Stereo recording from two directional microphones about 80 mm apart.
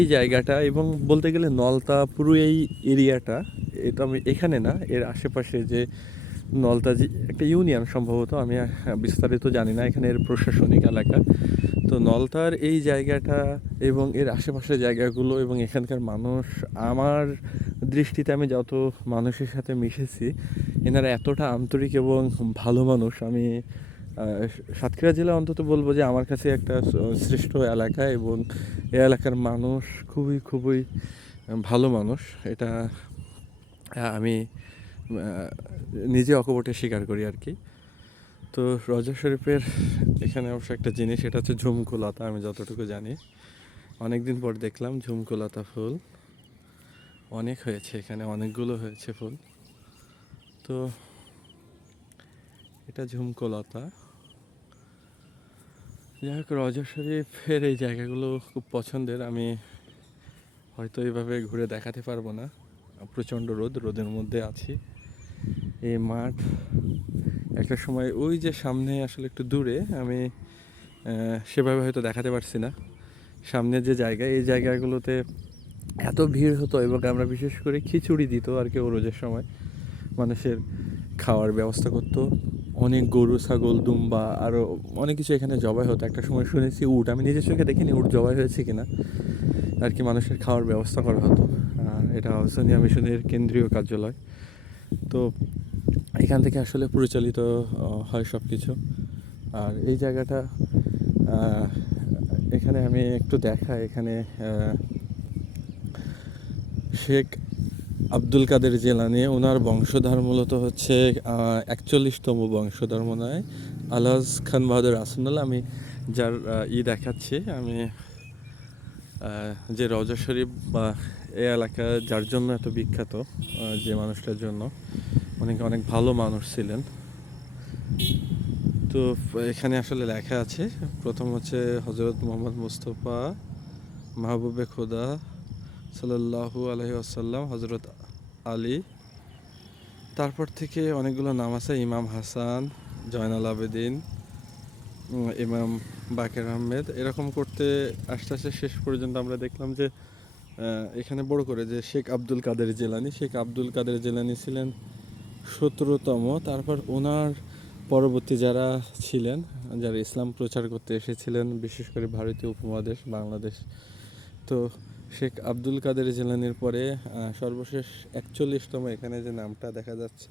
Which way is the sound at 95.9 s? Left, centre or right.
Right.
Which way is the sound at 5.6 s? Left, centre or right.
Right.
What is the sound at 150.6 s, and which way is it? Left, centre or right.
Speech, right.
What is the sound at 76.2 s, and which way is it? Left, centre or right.
Speech, right.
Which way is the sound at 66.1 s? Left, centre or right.
Centre.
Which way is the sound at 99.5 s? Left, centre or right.
Right.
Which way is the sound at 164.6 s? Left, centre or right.
Right.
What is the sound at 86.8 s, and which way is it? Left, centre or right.
Speech, right.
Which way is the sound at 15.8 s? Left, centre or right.
Right.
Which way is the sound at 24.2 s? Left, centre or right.
Right.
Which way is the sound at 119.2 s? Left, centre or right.
Centre.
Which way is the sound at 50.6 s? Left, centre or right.
Centre.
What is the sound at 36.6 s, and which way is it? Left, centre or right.
Speech, centre.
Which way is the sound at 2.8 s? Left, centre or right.
Right.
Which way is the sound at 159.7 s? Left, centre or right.
Right.